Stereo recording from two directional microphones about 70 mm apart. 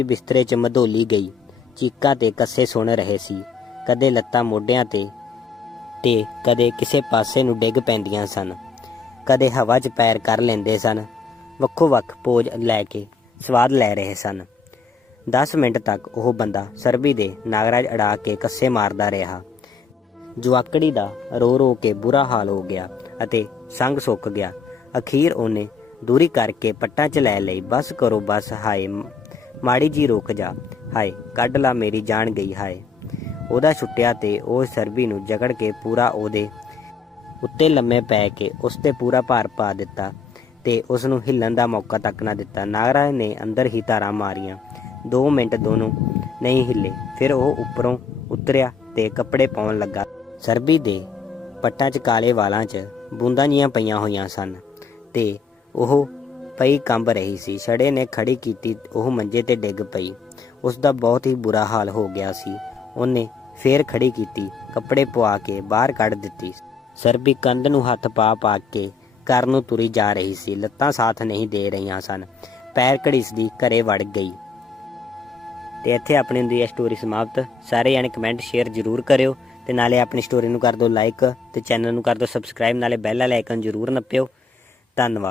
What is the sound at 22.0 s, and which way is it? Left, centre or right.
Speech, left.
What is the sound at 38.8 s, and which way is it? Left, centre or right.
Speech, left.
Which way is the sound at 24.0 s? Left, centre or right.
Left.